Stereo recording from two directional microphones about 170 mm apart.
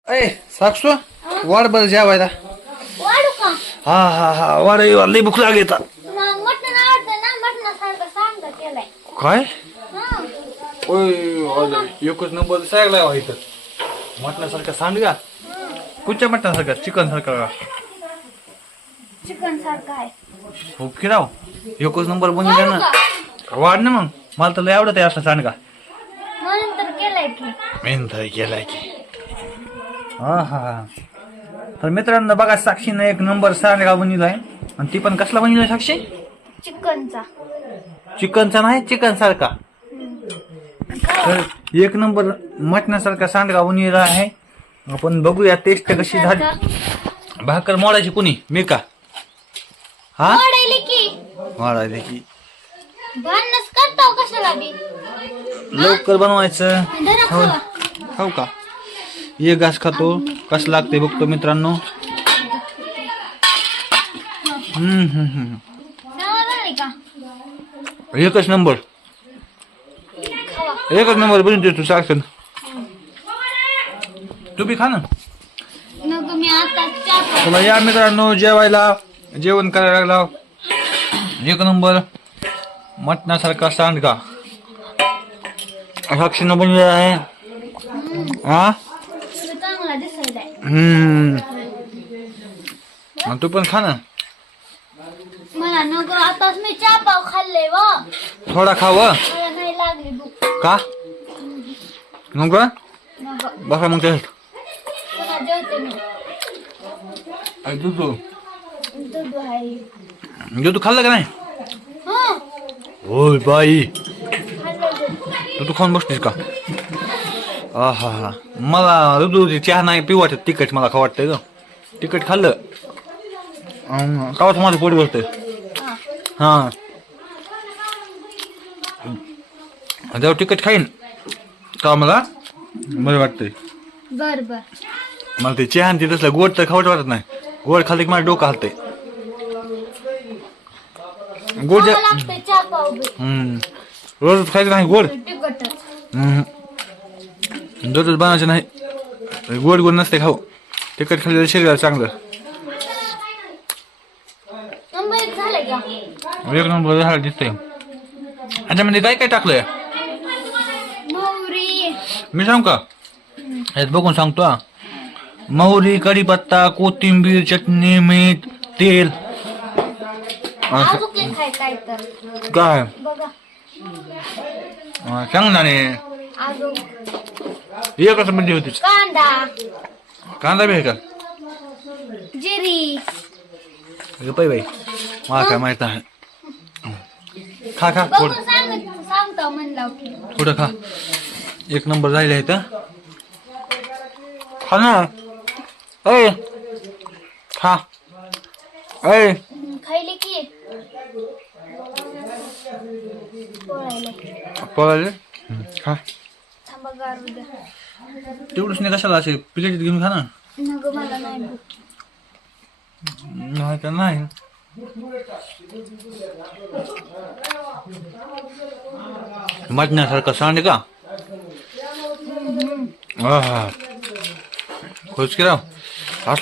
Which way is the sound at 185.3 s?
Centre (ahead or behind).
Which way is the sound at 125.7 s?
10° left (ahead or behind).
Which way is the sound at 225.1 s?
Centre (ahead or behind).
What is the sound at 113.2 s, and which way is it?
A man's voice, centre (ahead or behind).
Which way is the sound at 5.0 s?
5° left (ahead or behind).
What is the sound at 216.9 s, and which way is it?
Speech, 5° left (ahead or behind).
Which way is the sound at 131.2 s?
Centre (ahead or behind).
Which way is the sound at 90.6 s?
10° left (ahead or behind).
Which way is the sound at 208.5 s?
15° right (ahead or behind).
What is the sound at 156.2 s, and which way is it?
A child's voice, centre (ahead or behind).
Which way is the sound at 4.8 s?
20° left (ahead or behind).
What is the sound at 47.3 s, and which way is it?
Speech, 5° right (ahead or behind).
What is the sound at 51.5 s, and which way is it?
Speech, centre (ahead or behind).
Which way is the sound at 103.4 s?
10° left (ahead or behind).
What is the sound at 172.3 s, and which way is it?
Speech, 15° left (ahead or behind).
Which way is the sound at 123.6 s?
5° left (ahead or behind).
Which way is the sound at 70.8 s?
10° left (ahead or behind).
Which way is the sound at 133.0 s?
5° left (ahead or behind).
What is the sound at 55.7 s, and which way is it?
Speech, 5° right (ahead or behind).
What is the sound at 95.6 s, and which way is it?
Speech, 10° right (ahead or behind).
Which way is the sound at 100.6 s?
5° left (ahead or behind).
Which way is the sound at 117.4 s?
10° left (ahead or behind).